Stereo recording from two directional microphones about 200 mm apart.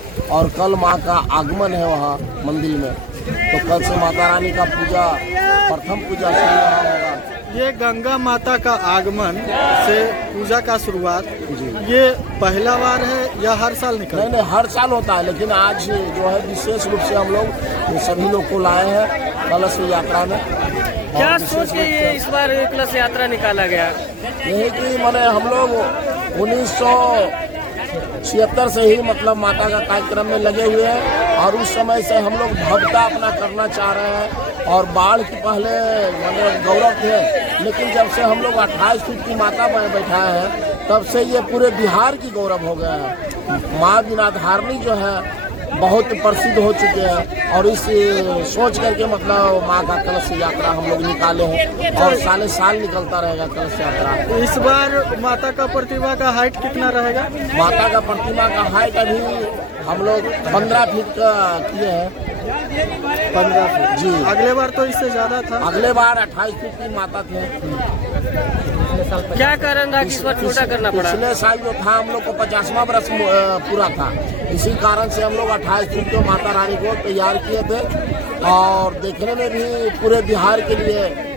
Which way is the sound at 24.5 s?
30° right (ahead or behind).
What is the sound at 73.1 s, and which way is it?
A man's voice, 55° right (ahead or behind).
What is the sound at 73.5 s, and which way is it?
Speech, 30° right (ahead or behind).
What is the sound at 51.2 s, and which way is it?
Speech, 30° right (ahead or behind).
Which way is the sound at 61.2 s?
30° right (ahead or behind).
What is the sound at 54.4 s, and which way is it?
A man's voice, 35° right (ahead or behind).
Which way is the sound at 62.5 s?
40° right (ahead or behind).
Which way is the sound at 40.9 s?
30° right (ahead or behind).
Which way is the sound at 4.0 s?
30° right (ahead or behind).